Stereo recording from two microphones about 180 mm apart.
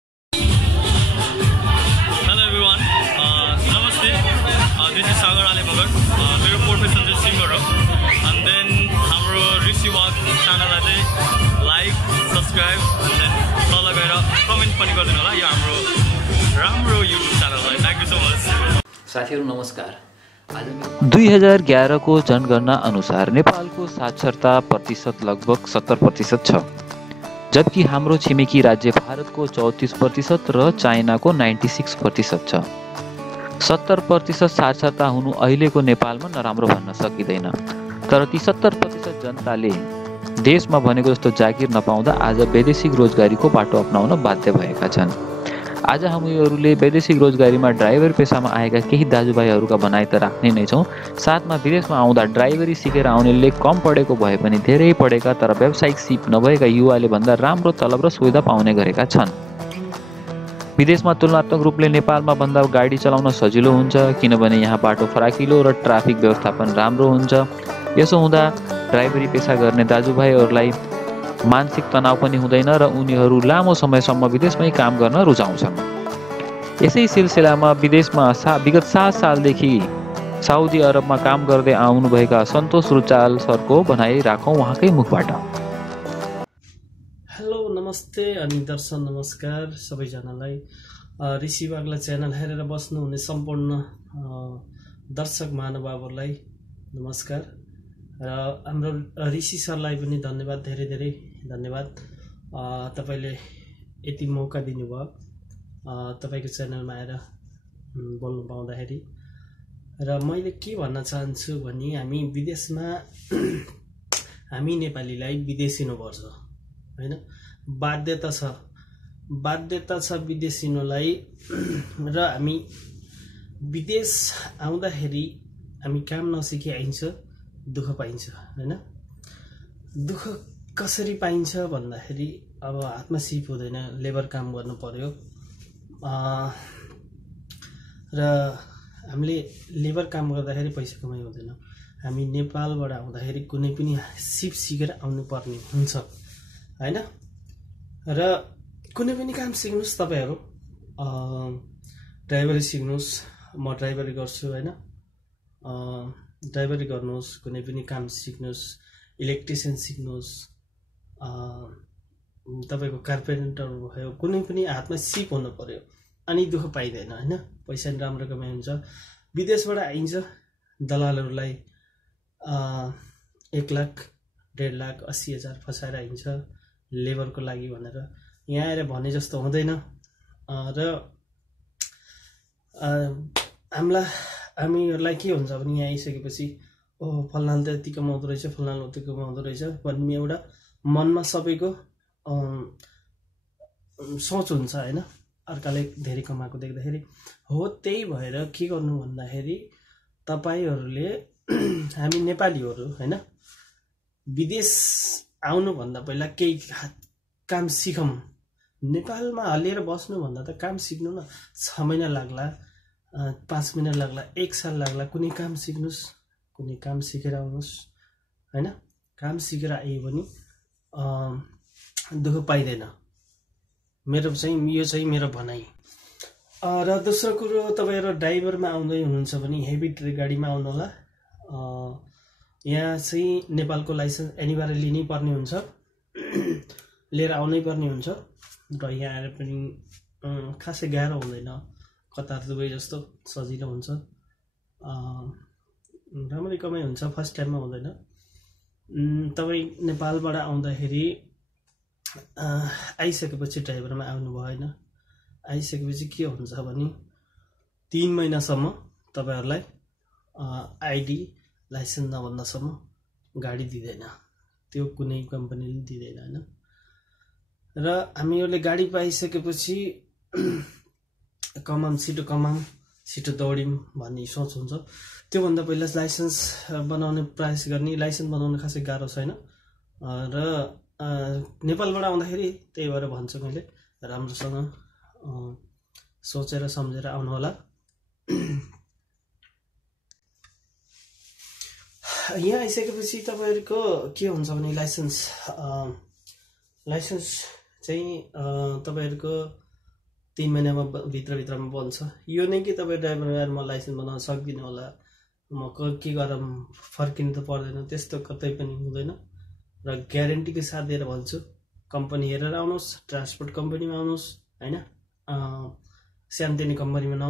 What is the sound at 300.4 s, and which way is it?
Speech, 15° left (ahead or behind).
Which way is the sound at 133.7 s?
15° left (ahead or behind).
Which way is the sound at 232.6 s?
10° left (ahead or behind).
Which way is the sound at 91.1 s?
15° left (ahead or behind).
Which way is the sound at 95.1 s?
5° left (ahead or behind).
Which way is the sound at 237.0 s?
25° left (ahead or behind).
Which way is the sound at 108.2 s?
10° left (ahead or behind).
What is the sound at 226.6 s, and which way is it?
Speech, 15° left (ahead or behind).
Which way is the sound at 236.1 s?
20° left (ahead or behind).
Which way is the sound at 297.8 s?
20° left (ahead or behind).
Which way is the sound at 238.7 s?
15° left (ahead or behind).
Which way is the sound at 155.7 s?
10° left (ahead or behind).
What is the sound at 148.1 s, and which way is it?
Speech, 20° left (ahead or behind).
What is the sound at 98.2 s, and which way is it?
Speech, 10° left (ahead or behind).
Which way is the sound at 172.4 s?
15° left (ahead or behind).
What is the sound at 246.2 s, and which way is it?
Speech, 15° left (ahead or behind).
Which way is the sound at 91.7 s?
5° left (ahead or behind).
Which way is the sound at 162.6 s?
10° left (ahead or behind).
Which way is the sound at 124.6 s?
15° left (ahead or behind).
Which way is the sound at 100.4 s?
15° left (ahead or behind).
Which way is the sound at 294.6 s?
20° left (ahead or behind).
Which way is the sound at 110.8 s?
5° left (ahead or behind).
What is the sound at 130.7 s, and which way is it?
Speech, 15° left (ahead or behind).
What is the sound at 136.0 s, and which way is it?
Speech, 10° left (ahead or behind).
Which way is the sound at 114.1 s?
10° left (ahead or behind).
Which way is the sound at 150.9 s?
15° left (ahead or behind).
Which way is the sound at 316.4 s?
20° left (ahead or behind).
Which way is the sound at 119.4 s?
20° left (ahead or behind).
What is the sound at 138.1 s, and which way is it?
Speech, 20° left (ahead or behind).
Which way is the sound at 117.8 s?
5° left (ahead or behind).